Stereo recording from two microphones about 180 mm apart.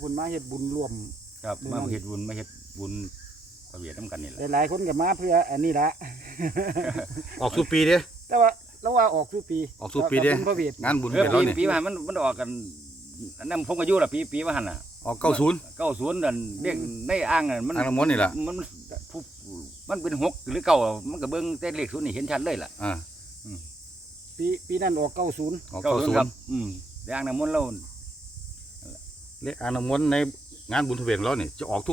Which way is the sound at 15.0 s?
5° left (ahead or behind).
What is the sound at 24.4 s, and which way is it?
Speech, 60° right (ahead or behind).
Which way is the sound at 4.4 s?
50° right (ahead or behind).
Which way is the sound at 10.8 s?
10° left (ahead or behind).